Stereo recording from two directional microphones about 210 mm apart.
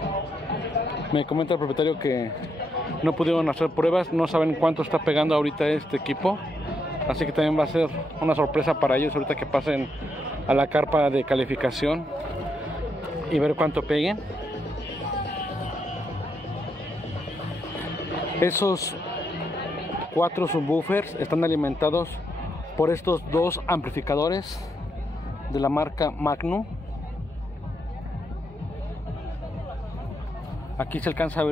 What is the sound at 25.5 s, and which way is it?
Speech, 15° left (ahead or behind).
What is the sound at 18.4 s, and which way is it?
Speech, 10° left (ahead or behind).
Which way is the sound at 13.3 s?
5° right (ahead or behind).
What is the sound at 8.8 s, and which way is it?
Speech, 10° left (ahead or behind).